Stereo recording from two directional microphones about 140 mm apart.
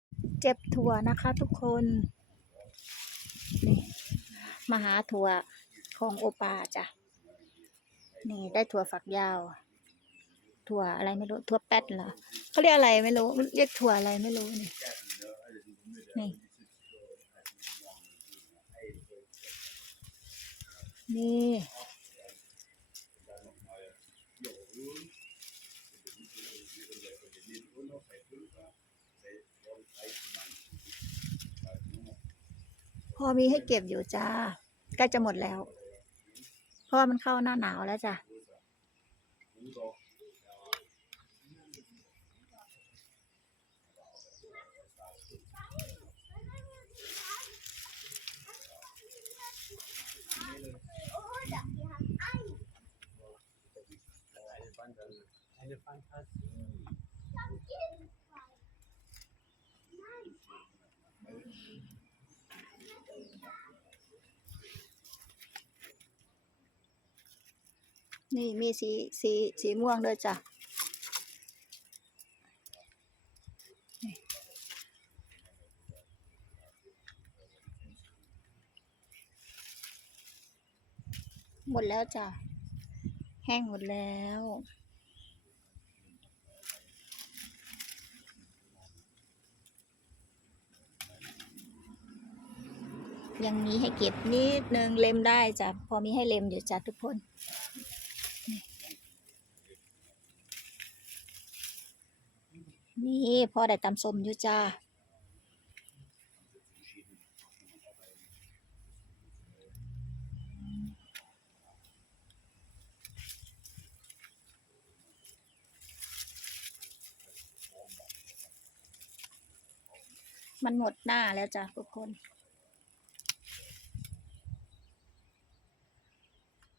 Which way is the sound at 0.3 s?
20° left (ahead or behind).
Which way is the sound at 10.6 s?
40° left (ahead or behind).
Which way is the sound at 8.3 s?
25° left (ahead or behind).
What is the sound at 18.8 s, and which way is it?
Music, 5° left (ahead or behind).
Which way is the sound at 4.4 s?
35° left (ahead or behind).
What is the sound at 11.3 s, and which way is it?
Speech, 55° left (ahead or behind).